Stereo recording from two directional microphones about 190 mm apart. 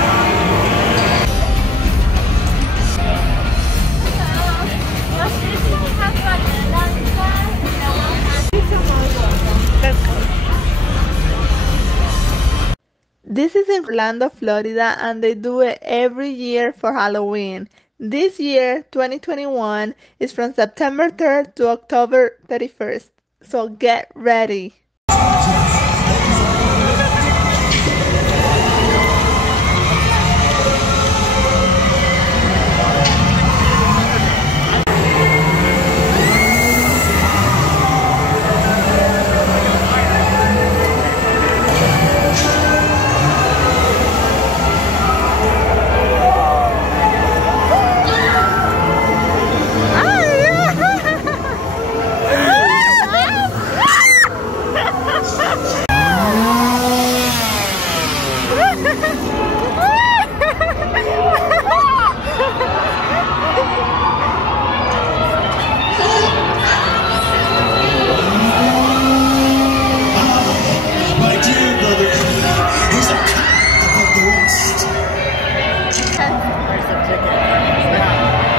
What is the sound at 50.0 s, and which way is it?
Vehicle, centre (ahead or behind).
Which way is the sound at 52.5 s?
10° left (ahead or behind).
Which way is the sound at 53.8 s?
20° right (ahead or behind).